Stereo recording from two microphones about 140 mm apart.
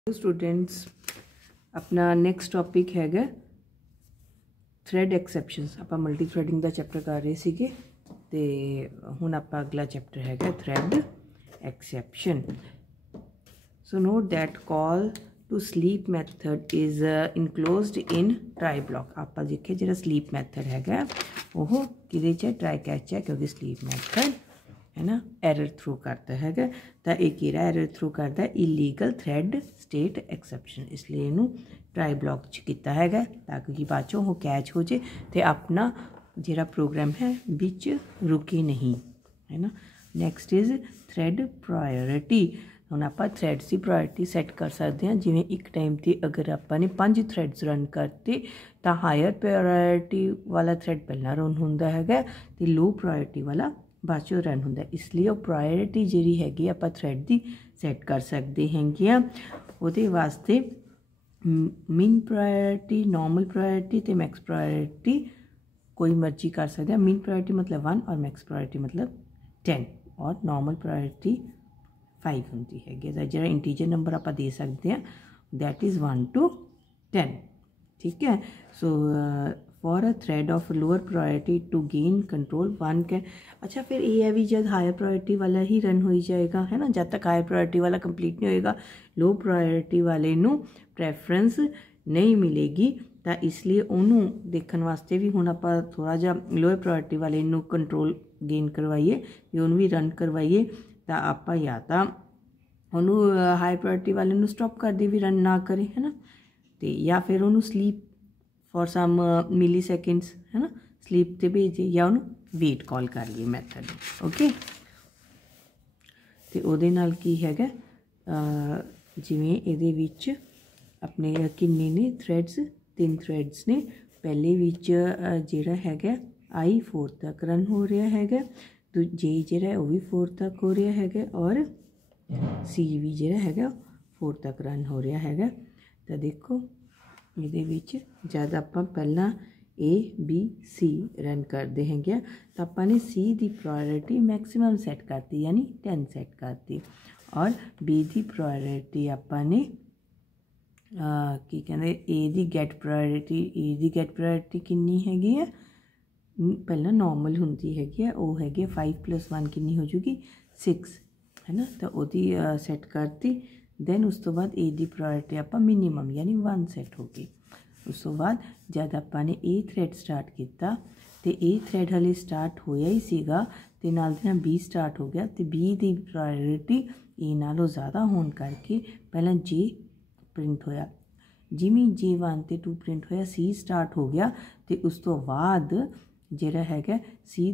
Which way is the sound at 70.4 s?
10° left (ahead or behind).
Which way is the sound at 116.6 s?
10° left (ahead or behind).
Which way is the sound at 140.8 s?
10° left (ahead or behind).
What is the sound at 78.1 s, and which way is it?
A woman's voice, 15° left (ahead or behind).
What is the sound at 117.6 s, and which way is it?
Speech, 15° left (ahead or behind).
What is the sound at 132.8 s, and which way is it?
Speech, centre (ahead or behind).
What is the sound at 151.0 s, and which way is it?
Speech, 15° left (ahead or behind).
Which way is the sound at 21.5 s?
20° left (ahead or behind).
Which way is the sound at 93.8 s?
10° left (ahead or behind).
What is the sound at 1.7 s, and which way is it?
Speech, 10° right (ahead or behind).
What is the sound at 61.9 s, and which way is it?
Speech, 10° left (ahead or behind).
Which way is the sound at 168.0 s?
15° left (ahead or behind).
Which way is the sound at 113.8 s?
90° left.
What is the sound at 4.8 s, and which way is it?
Speech, 5° right (ahead or behind).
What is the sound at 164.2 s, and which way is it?
Speech, 15° left (ahead or behind).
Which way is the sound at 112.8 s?
15° left (ahead or behind).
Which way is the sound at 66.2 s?
10° left (ahead or behind).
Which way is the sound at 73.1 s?
15° left (ahead or behind).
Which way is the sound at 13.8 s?
15° right (ahead or behind).